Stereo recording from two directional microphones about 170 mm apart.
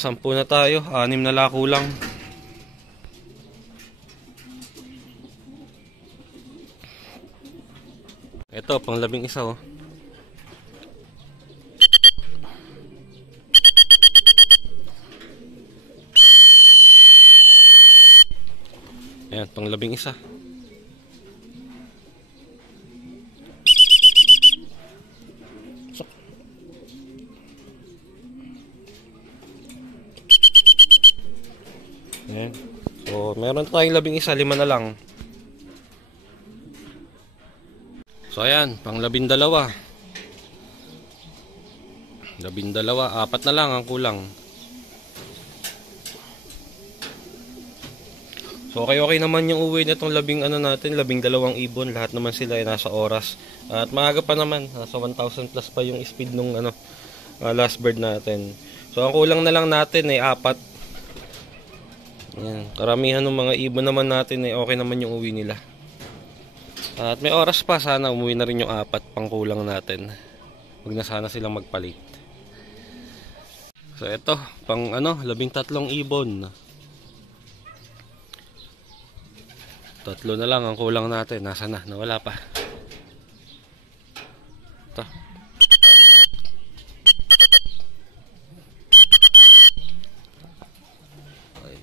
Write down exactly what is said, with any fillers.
Sampu na tayo, anim na lako lang. Ito, pang labing isa oh. Ayan, pang labing isa. Ayan. So, meron tayong labing isa, lima na lang. So, ayan, pang labing dalawa. Labing dalawa, apat na lang ang kulang. So, okay, okay naman yung uwi nitong labing ano natin, labing dalawang ibon. Lahat naman sila ay nasa oras. At maaga pa naman, nasa one thousand plus pa yung speed nung ano, uh, last bird natin. So, ang kulang na lang natin ay apat. Ayan, karamihan ng mga ibon naman natin ay okay naman yung uwi nila. At may oras pa, sana umuwi na rin yung apat pang kulang natin. Huwag na sana silang magpalit. So, ito, pang ano, labing tatlong ibon. Tatlo na lang ang kulang natin. Nasa na? Nawala pa. Ito.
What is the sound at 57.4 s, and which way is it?
A man's voice, 20° left (ahead or behind).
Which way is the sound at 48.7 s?
10° left (ahead or behind).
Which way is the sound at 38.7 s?
25° left (ahead or behind).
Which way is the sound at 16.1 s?
15° left (ahead or behind).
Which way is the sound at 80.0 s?
10° right (ahead or behind).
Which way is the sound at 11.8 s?
35° left (ahead or behind).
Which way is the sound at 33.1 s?
30° left (ahead or behind).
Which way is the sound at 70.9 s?
30° left (ahead or behind).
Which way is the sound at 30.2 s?
60° left (ahead or behind).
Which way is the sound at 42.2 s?
40° left (ahead or behind).